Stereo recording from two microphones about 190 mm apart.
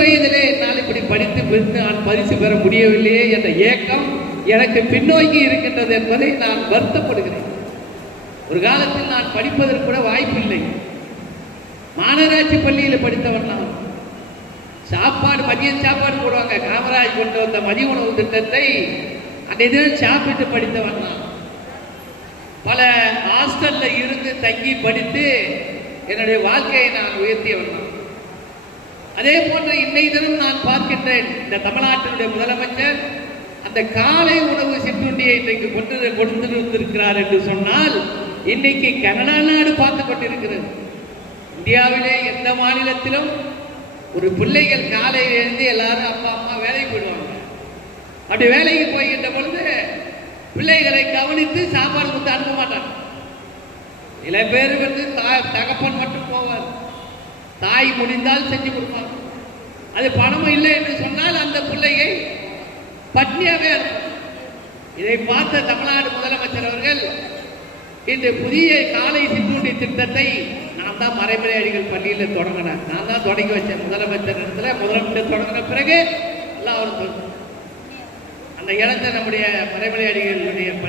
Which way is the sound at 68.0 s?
55° right (ahead or behind).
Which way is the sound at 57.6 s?
55° right (ahead or behind).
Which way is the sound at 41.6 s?
55° right (ahead or behind).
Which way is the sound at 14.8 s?
55° right (ahead or behind).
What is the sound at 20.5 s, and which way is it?
A man's voice, 55° right (ahead or behind).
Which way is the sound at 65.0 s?
55° right (ahead or behind).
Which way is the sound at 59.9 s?
55° right (ahead or behind).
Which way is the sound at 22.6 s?
55° right (ahead or behind).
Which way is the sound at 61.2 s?
55° right (ahead or behind).